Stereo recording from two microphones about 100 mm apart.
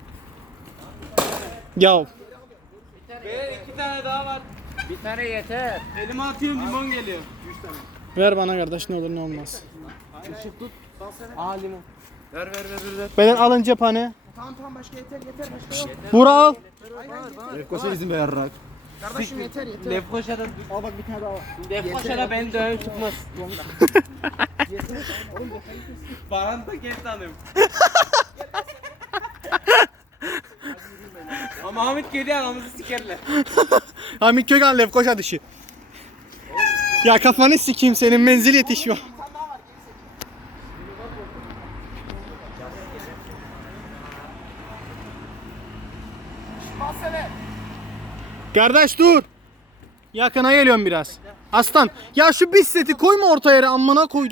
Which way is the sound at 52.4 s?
35° right (ahead or behind).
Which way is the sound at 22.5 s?
15° right (ahead or behind).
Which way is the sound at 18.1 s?
40° right (ahead or behind).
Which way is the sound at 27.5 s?
35° right (ahead or behind).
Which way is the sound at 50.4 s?
45° right (ahead or behind).